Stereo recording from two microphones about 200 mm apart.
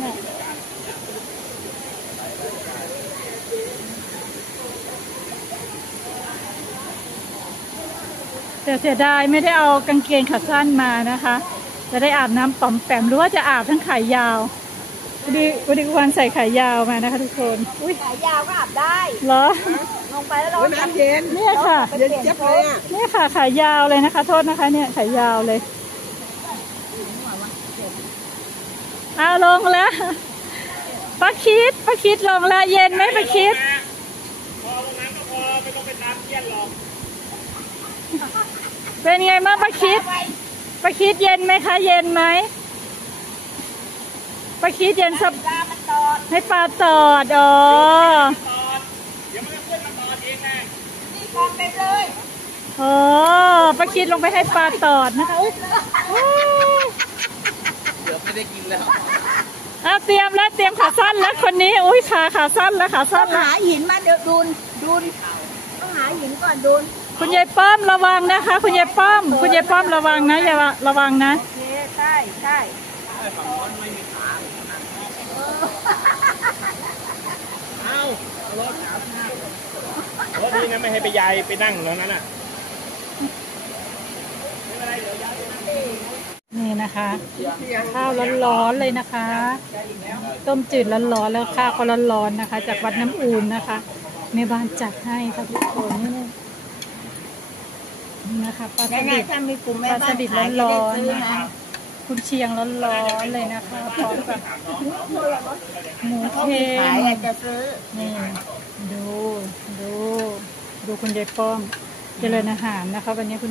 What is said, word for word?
แต่เสียดายไม่ได้เอากางเกงขาสั้นมานะคะจะได้อาบน้ำป๋อมแปมหรือว่าจะอาบทั้งขายาววันนี้วันนี้วันใส่ขายาวมานะคะทุกคนอุ้ยขายาวก็อาบได้เหรอลงไปแล้วร้อนน้ำเย็นเนี่ยค่ะเย็นเจี๊ยบเลยอ่ะเนี่ยค่ะขายาวเลยนะคะโทษนะคะเนี่ยขายาวเลยเอาลงแล้วป้าคิดป้าคิดลงแล้วเย็นไหมป้าคิดพอตรงนั้นก็พอไม่ต้องไปตามเย็นหรอกเป็นไงบ้างป้าคิดป้าคิดเย็นไหมคะเย็นไหมป้าคิดเย็นสับให้ปลาตอดอ๋อเดี๋ยวมันจะขึ้นมาตอดเองไงนี่ตอดไปเลยอ๋อป้าคิดลงไปให้ปลาตอดนะคะเดี๋ยวไม่ได้กินแล้วอ่ะเตรียมแล้วเตรียมขาสั้นแล้วคนนี้อุ้ยขาขาสั้นแล้วขาสั้นแล้วหาหินมาเดี๋ยวดูนดูนต้องหาหินก่อนดูนคุณยายป้อมระวังนะคะคุณยายป้อมคุณยายป้อมระวังนะอย่าระวังนะโอเคใช่ใช่ฝั่งโน้นไม่มีขาเอ้ารถขาหน้ารถนี่นะไม่ให้ไปยายไปนั่งตรงนั้นอ่ะนี่นะคะข้าวร้อนๆเลยนะคะต้มจืดร้อนๆแล้วข้าวก็ร้อนๆนะคะจากวัดน้ำอูนนะคะแม่บ้านจัดให้ค่ะทุกคนนี่นะคะปลาสลิดปลาสลิดร้อนๆนะคะคุณเชียงร้อนๆเลยนะคะพร้อมกับหมูเค็มนี่ดูดูดูคุณยายป้อมเจริญอาหารนะคะวันนี้คุณ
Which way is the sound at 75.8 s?
55° right (ahead or behind).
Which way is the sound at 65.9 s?
50° right (ahead or behind).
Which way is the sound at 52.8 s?
5° right (ahead or behind).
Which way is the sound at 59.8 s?
5° right (ahead or behind).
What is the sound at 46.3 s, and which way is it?
Speech, 10° right (ahead or behind).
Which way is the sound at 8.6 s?
5° right (ahead or behind).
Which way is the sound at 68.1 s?
Centre (ahead or behind).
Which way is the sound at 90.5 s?
Centre (ahead or behind).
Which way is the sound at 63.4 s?
60° right (ahead or behind).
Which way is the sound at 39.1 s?
5° right (ahead or behind).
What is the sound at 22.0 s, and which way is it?
Speech, 55° right (ahead or behind).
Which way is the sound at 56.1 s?
55° right (ahead or behind).